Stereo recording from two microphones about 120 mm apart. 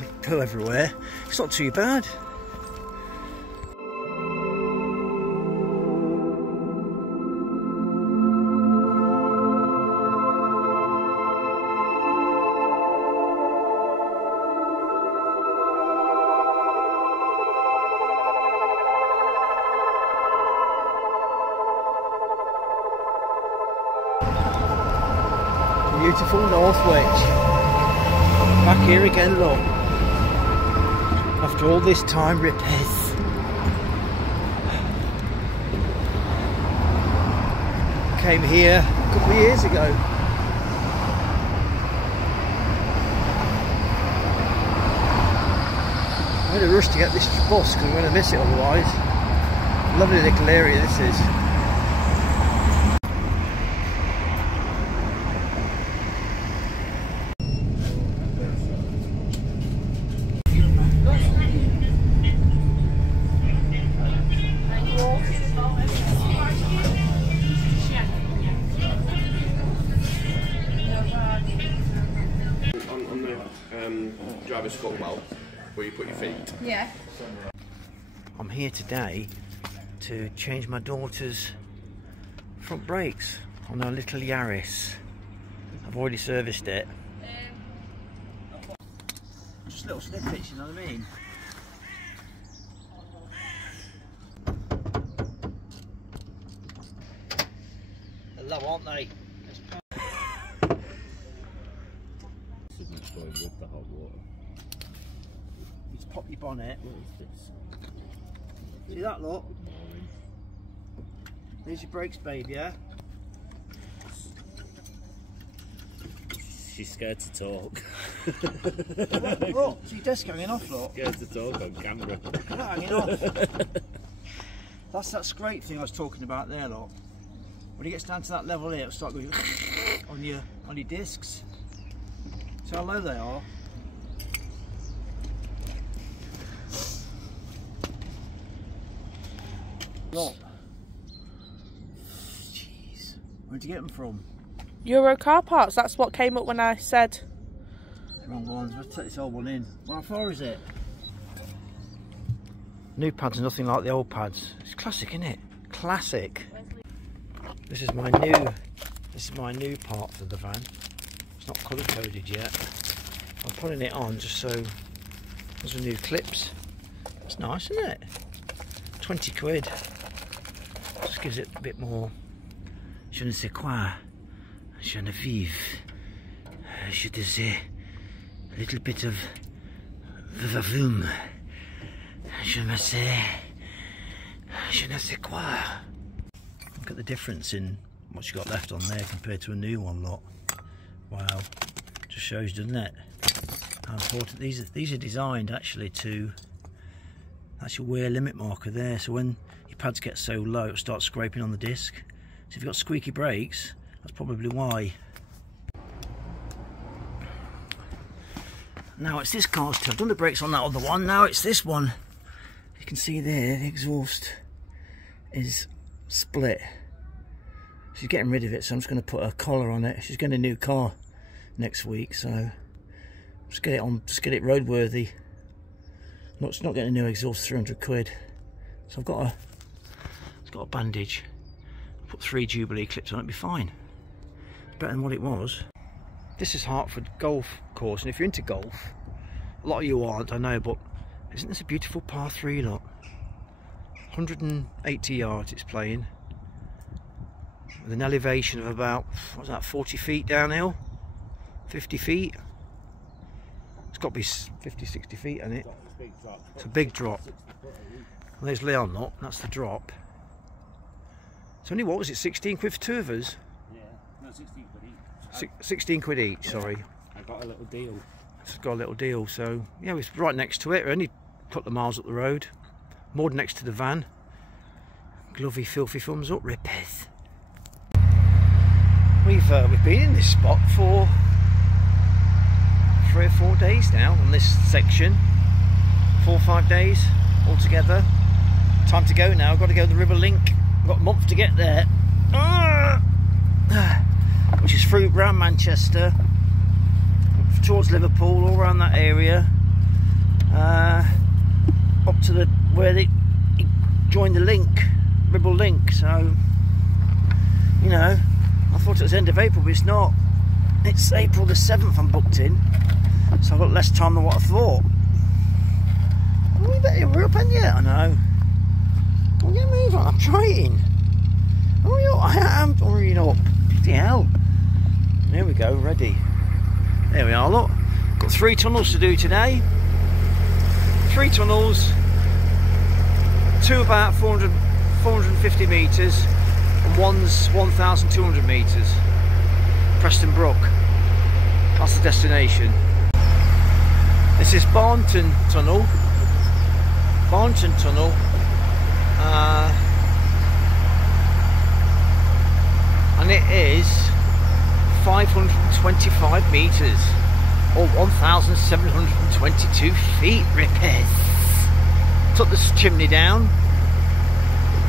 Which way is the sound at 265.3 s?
15° right (ahead or behind).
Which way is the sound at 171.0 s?
15° right (ahead or behind).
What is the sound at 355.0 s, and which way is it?
Speech, 10° right (ahead or behind).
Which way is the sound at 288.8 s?
25° right (ahead or behind).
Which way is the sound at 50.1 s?
30° right (ahead or behind).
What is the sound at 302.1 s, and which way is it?
Speech, 15° right (ahead or behind).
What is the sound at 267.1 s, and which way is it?
Speech, 25° left (ahead or behind).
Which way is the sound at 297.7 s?
20° right (ahead or behind).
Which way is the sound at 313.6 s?
25° right (ahead or behind).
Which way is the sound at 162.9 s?
15° left (ahead or behind).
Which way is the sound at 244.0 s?
10° right (ahead or behind).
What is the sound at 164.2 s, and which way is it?
Speech, 5° right (ahead or behind).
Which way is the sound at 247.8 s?
10° right (ahead or behind).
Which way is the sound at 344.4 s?
15° right (ahead or behind).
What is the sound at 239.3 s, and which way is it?
Speech, 10° right (ahead or behind).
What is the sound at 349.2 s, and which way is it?
Speech, 5° right (ahead or behind).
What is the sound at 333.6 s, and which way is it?
Speech, 15° right (ahead or behind).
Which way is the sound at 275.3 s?
15° right (ahead or behind).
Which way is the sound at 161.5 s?
10° left (ahead or behind).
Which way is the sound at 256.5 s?
15° right (ahead or behind).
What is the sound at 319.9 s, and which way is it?
Speech, 30° right (ahead or behind).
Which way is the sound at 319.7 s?
50° right (ahead or behind).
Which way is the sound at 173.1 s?
15° right (ahead or behind).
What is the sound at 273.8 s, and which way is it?
Speech, 15° right (ahead or behind).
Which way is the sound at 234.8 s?
15° right (ahead or behind).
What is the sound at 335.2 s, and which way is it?
Speech, 20° right (ahead or behind).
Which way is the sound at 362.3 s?
10° right (ahead or behind).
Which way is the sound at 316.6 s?
35° right (ahead or behind).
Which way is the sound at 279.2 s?
10° right (ahead or behind).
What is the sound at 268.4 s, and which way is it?
Speech, 15° right (ahead or behind).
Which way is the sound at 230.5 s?
Centre (ahead or behind).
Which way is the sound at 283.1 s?
15° right (ahead or behind).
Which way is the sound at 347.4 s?
10° right (ahead or behind).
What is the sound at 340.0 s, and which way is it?
Speech, 15° right (ahead or behind).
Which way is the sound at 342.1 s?
15° right (ahead or behind).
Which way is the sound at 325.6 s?
30° right (ahead or behind).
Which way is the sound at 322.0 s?
30° right (ahead or behind).